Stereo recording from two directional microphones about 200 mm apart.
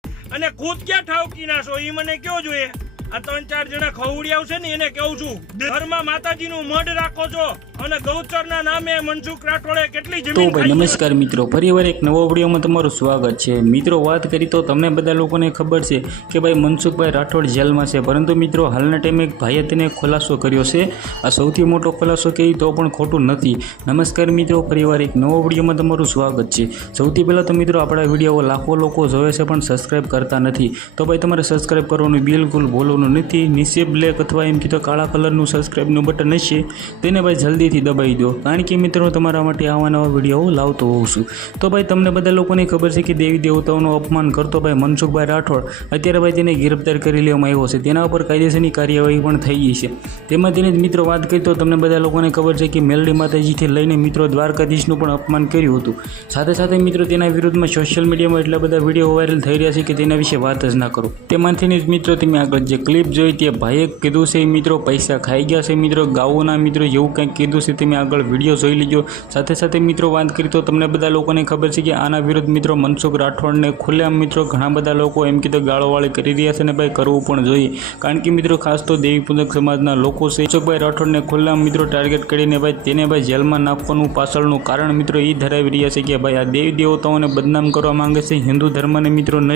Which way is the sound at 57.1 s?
40° right (ahead or behind).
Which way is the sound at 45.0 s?
45° right (ahead or behind).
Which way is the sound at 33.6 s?
45° right (ahead or behind).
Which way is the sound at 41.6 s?
45° right (ahead or behind).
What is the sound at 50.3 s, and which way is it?
A man's voice, 45° right (ahead or behind).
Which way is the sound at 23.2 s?
40° right (ahead or behind).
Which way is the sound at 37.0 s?
40° right (ahead or behind).